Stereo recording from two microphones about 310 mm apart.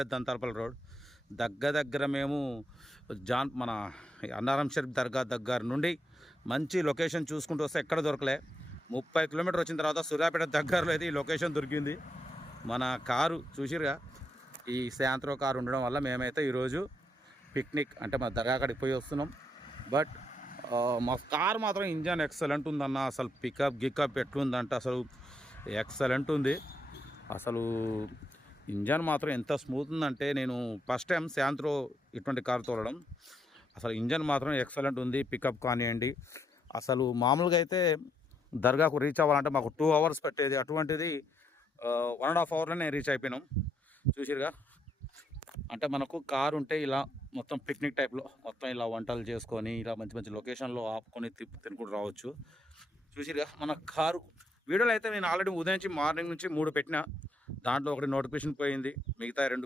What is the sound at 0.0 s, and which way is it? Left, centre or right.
Speech, centre.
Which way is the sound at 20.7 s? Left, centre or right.
Centre.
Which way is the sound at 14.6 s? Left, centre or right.
Centre.